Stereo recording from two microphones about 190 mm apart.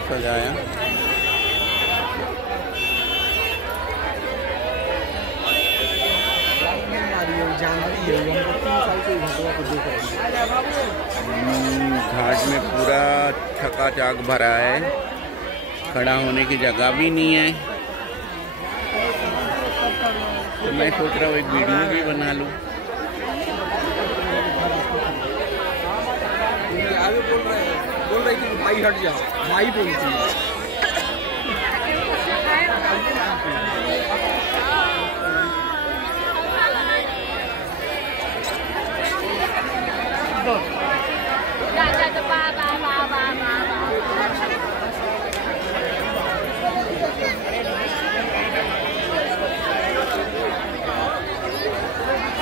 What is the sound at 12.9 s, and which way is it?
Speech, 20° left (ahead or behind).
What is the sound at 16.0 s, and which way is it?
Speech, 25° left (ahead or behind).